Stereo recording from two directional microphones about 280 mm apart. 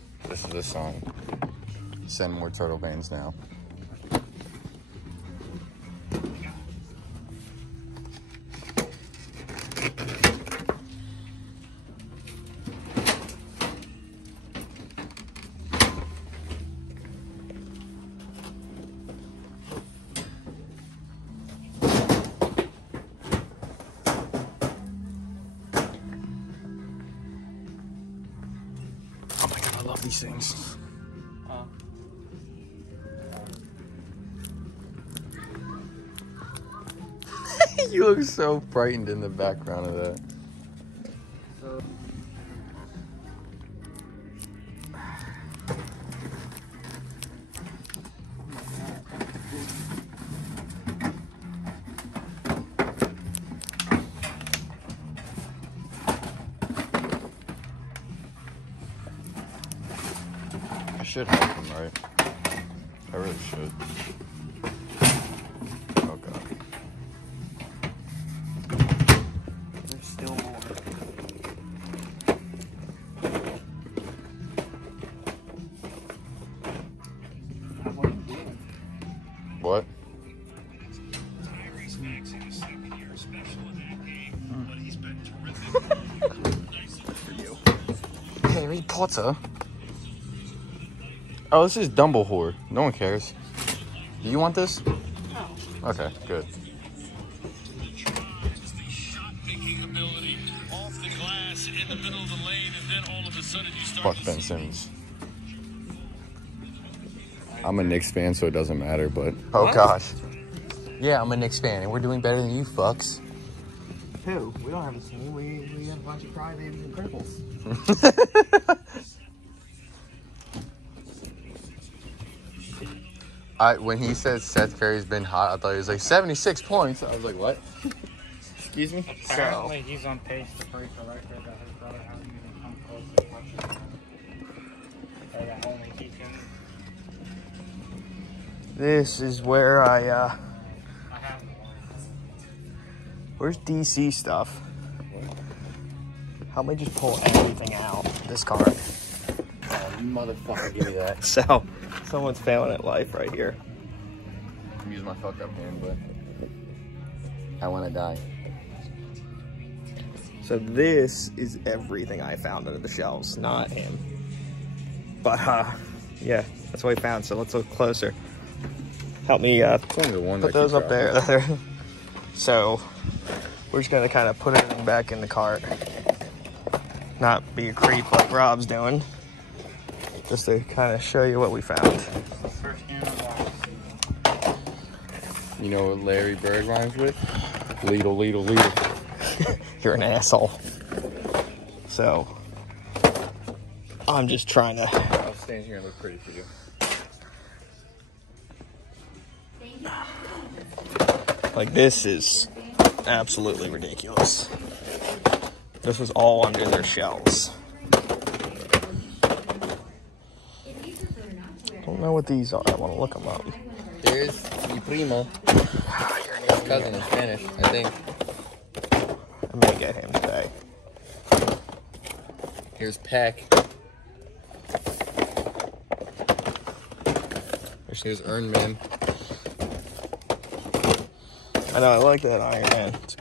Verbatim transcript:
This is the song. Send more turtle veins now. I love these things. Uh, you look so frightened in the background of that. So I should help him, right? I really should. Oh god. There's still more. What are you doing? What? Tyrese Maxey in a second-year special in that game, mm. but he's been terrific. Nice for you. Harry Potter? Oh, this is Dumbledore. No one cares. Do you want this? No. Okay, good. The shot-making ability off the glass in the middle of the lane, and then all of a sudden you start. Fuck Ben Simmons. I'm a Knicks fan, so it doesn't matter. But oh what? Gosh. Yeah, I'm a Knicks fan, and we're doing better than you fucks. Who? We don't have a team. We we have a bunch of crybabies and cripples. I, when he said Seth Curry's been hot, I thought he was like seventy-six points. I was like, what? Excuse me? Apparently, so. He's on pace to break the record that his brother hasn't even come close to touching. Or that only he can. This is where I, uh... I have one. Where's D C stuff? How about just pull everything out? This card. Oh, motherfucker, give me that. So... Someone's failing at life right here. I'm using my fuck up hand, but I want to die. So this is everything I found under the shelves, not him. But uh, yeah, that's what we found. So let's look closer. Help me uh, the one put those up there. So we're just gonna kind of put everything back in the cart, not be a creep like Rob's doing. Just to kind of show you what we found. You know what Larry Bird rhymes with? Leadle, leadle, leadle. You're an asshole. So, I'm just trying to... I'll stand here and look pretty for you. Like, this is absolutely ridiculous. This was all under their shelves. I don't know what these are. I want to look them up. There's mi primo. His cousin in Spanish, I think. I'm going to get him today. Here's Peck. Here's Iron Man. I know, I like that Iron Man. It's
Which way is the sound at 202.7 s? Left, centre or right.
Centre.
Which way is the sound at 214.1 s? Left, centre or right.
Left.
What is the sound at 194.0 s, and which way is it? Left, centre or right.
Speech, left.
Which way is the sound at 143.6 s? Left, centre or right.
Centre.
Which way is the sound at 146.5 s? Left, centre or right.
Left.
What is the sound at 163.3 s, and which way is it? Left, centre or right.
Speech, centre.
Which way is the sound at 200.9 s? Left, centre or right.
Centre.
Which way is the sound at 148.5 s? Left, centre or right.
Centre.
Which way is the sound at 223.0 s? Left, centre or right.
Left.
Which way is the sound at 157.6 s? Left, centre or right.
Centre.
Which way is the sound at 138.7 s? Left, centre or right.
Centre.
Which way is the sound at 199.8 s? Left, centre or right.
Centre.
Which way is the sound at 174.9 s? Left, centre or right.
Centre.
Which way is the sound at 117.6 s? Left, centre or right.
Centre.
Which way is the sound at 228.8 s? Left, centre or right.
Left.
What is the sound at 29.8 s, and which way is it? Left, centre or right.
Speech, centre.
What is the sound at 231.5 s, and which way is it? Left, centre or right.
Chop, centre.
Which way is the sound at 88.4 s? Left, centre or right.
Centre.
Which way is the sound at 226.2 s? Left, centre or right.
Left.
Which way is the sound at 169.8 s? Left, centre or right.
Centre.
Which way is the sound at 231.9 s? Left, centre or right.
Left.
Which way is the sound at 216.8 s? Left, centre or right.
Left.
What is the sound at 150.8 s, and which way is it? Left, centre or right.
Speech, centre.